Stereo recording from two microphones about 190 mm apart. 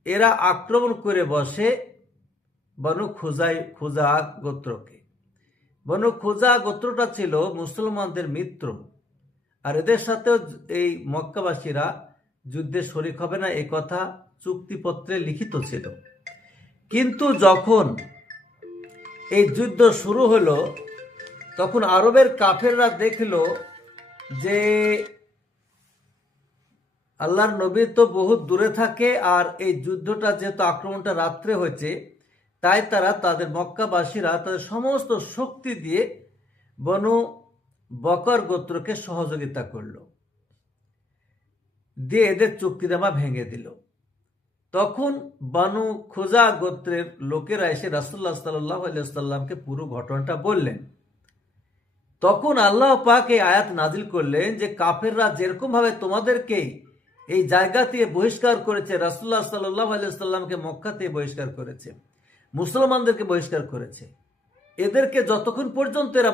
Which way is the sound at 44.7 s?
10° left (ahead or behind).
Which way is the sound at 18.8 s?
40° right (ahead or behind).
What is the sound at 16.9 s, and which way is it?
Speech, 5° left (ahead or behind).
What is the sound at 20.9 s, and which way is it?
Music, 40° right (ahead or behind).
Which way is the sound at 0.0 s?
10° left (ahead or behind).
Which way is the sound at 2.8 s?
10° left (ahead or behind).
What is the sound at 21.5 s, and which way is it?
Speech, 5° left (ahead or behind).